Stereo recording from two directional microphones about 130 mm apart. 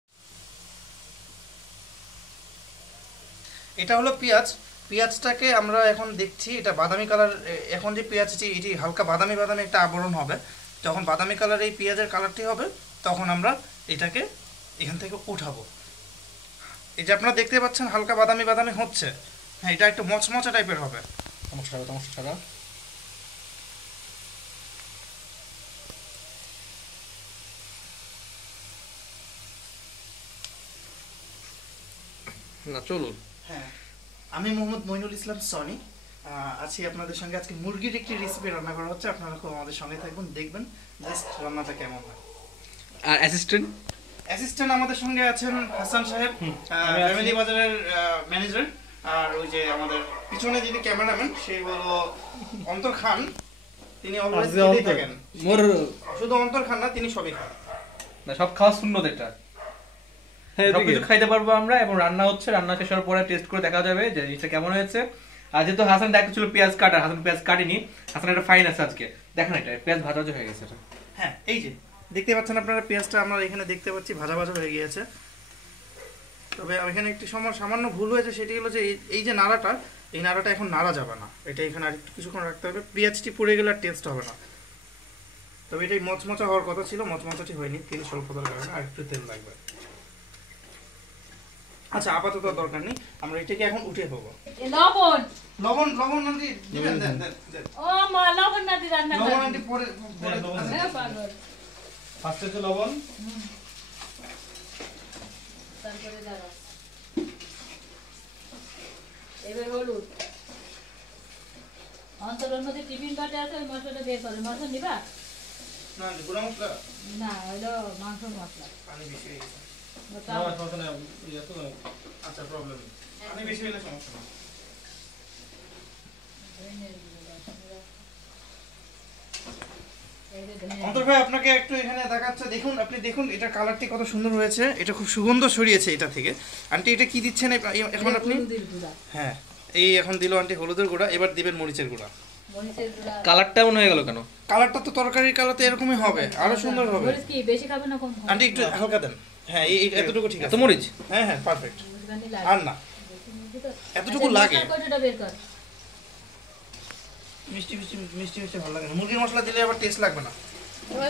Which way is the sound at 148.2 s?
50° right (ahead or behind).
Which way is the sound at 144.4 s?
50° right (ahead or behind).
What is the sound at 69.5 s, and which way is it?
Speech, 10° right (ahead or behind).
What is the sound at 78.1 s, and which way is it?
Speech, 40° right (ahead or behind).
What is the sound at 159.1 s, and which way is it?
A man's voice, 60° right (ahead or behind).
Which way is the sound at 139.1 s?
40° right (ahead or behind).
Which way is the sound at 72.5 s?
20° right (ahead or behind).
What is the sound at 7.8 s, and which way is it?
A man's voice, 35° right (ahead or behind).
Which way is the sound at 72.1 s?
30° right (ahead or behind).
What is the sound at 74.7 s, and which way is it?
Speech, 30° right (ahead or behind).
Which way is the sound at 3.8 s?
30° right (ahead or behind).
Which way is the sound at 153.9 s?
50° right (ahead or behind).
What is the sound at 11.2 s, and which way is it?
A man's voice, 30° right (ahead or behind).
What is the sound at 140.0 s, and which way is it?
A man's voice, 30° right (ahead or behind).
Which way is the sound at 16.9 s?
15° right (ahead or behind).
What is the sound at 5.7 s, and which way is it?
A man's voice, 35° right (ahead or behind).